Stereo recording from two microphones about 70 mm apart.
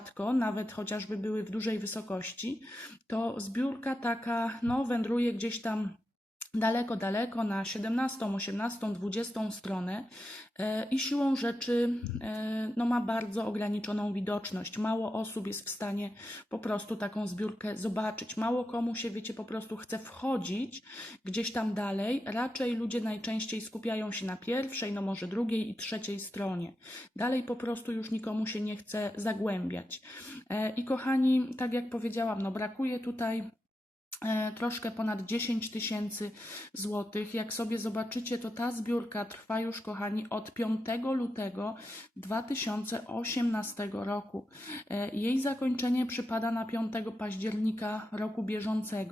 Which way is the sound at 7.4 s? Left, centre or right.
Centre.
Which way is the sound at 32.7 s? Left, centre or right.
Left.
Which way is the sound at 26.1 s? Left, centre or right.
Left.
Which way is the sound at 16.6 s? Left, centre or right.
Left.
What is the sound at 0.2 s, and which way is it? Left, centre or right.
Speech, left.